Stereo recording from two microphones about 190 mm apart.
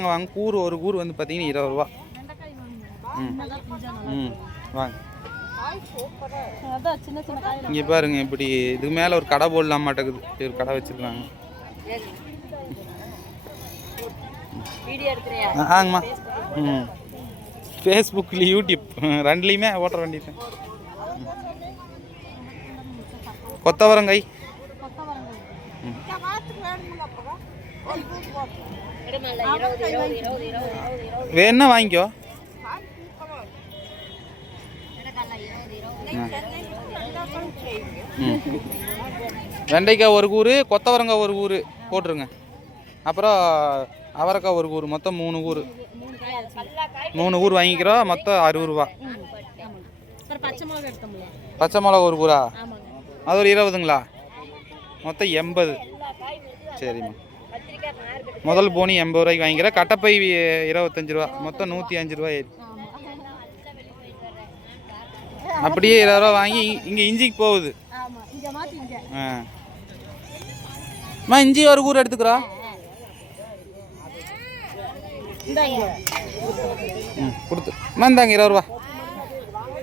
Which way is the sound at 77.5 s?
Centre (ahead or behind).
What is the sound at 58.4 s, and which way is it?
Speech, 10° right (ahead or behind).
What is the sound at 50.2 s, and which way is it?
Speech, 80° right.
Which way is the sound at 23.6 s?
10° right (ahead or behind).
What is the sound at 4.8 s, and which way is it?
Speech, 15° right (ahead or behind).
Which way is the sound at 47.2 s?
20° right (ahead or behind).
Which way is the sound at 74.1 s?
60° left (ahead or behind).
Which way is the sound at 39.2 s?
5° right (ahead or behind).